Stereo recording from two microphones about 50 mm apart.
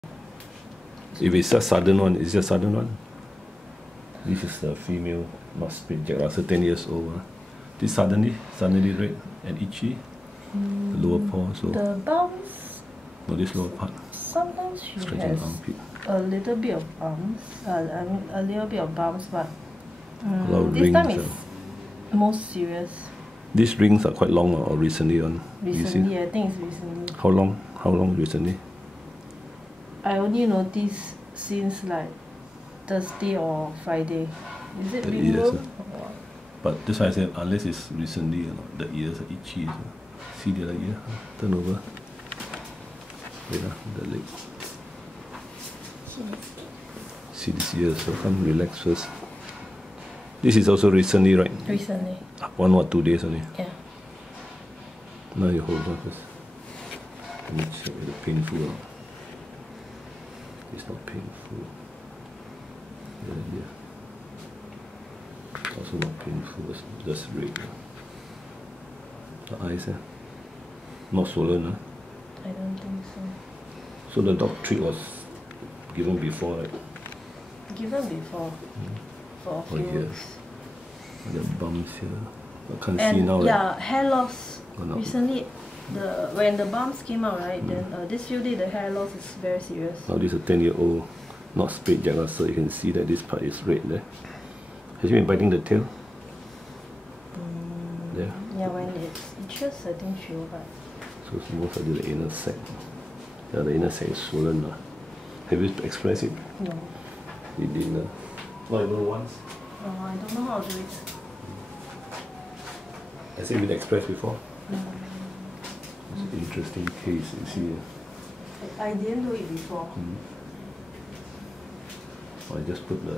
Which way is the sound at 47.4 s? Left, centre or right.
Centre.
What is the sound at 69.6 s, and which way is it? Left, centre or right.
Speech, right.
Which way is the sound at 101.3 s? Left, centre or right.
Right.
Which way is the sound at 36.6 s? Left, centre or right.
Centre.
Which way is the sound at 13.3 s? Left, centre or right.
Centre.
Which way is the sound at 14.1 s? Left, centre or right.
Right.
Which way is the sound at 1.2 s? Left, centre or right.
Centre.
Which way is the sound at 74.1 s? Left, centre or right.
Right.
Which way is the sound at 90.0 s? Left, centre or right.
Right.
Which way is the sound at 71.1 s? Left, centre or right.
Right.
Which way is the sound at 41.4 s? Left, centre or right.
Centre.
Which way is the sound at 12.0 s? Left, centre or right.
Right.